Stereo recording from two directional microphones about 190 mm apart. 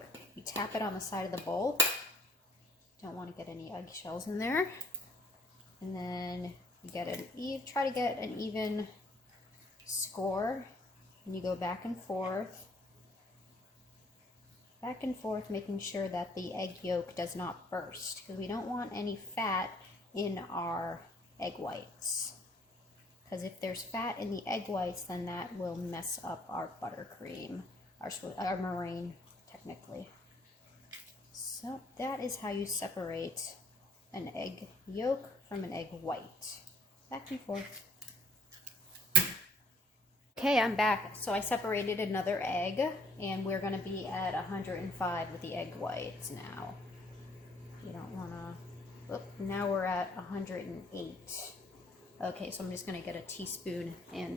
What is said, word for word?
You tap it on the side of the bowl. Don't want to get any eggshells in there. And then you get an you try to get an even score, and you go back and forth, back and forth, making sure that the egg yolk does not burst, because we don't want any fat in our egg whites. Because if there's fat in the egg whites, then that will mess up our buttercream, our, our meringue, technically. So that is how you separate an egg yolk from an egg white. Back and forth. Okay, I'm back. So I separated another egg, and we're going to be at one hundred five with the egg whites now. You don't want to... Oh, now we're at one hundred eight. Okay, so I'm just going to get a teaspoon and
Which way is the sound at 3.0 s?
15° left (ahead or behind).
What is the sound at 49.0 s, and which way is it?
Speech, 10° left (ahead or behind).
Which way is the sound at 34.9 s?
15° left (ahead or behind).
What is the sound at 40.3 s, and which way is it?
A woman's voice, centre (ahead or behind).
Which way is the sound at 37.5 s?
20° left (ahead or behind).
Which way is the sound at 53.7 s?
Centre (ahead or behind).